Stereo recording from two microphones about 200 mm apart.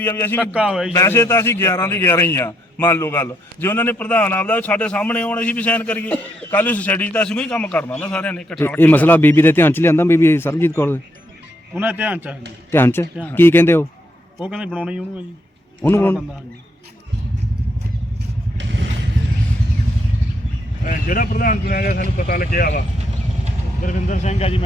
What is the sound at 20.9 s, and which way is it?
Speech, 40° left (ahead or behind).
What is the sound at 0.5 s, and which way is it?
Speech, 5° right (ahead or behind).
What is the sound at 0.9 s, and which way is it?
A man's voice, 15° left (ahead or behind).